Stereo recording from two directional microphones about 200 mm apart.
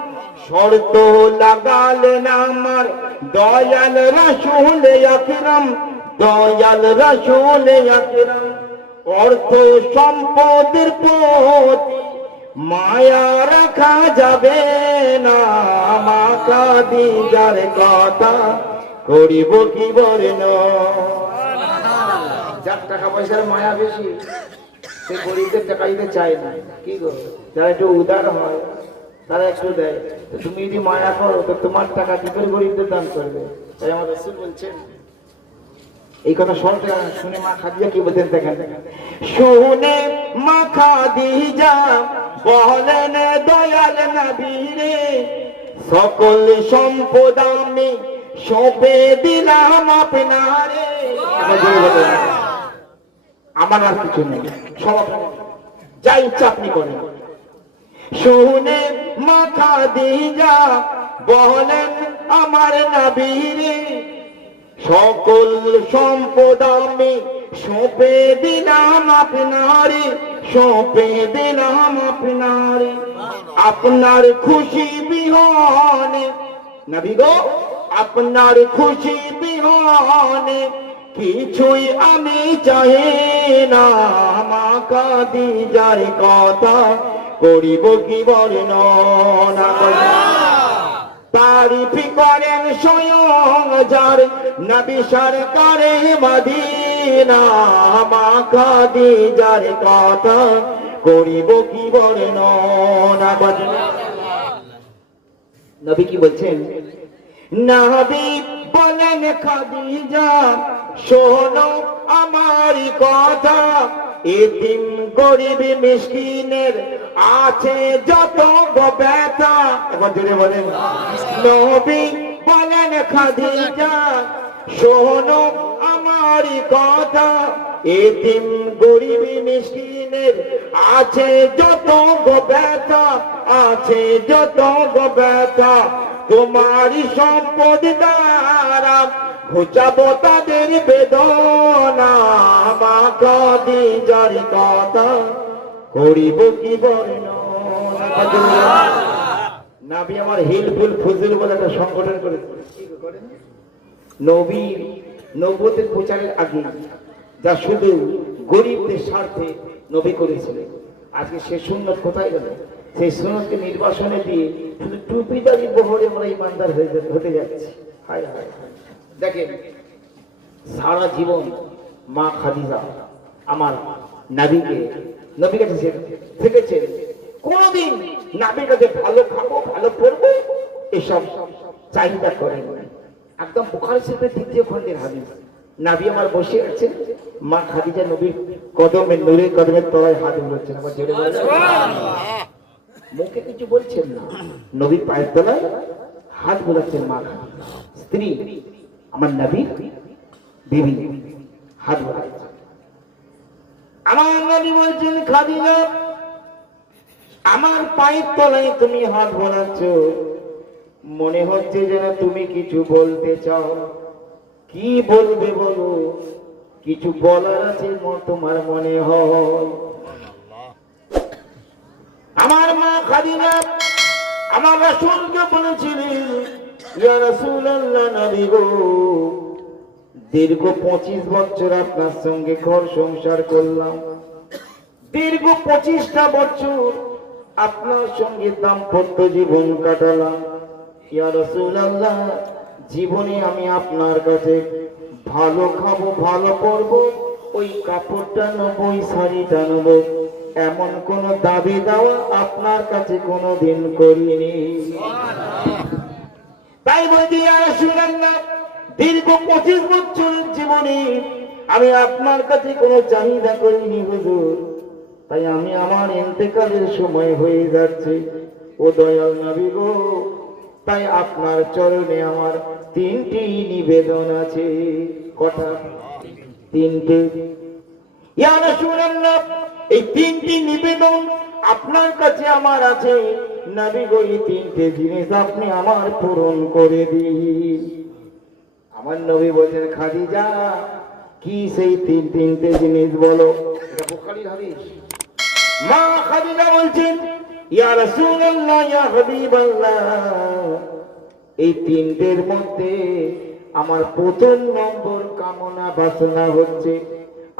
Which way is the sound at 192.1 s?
10° left (ahead or behind).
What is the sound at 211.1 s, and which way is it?
A man's voice, 45° left (ahead or behind).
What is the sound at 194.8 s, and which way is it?
A man's voice, 40° left (ahead or behind).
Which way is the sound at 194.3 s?
20° left (ahead or behind).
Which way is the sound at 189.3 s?
40° left (ahead or behind).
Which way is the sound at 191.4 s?
45° left (ahead or behind).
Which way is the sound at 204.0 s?
40° left (ahead or behind).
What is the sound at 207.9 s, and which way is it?
A man's voice, 45° left (ahead or behind).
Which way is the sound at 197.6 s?
25° left (ahead or behind).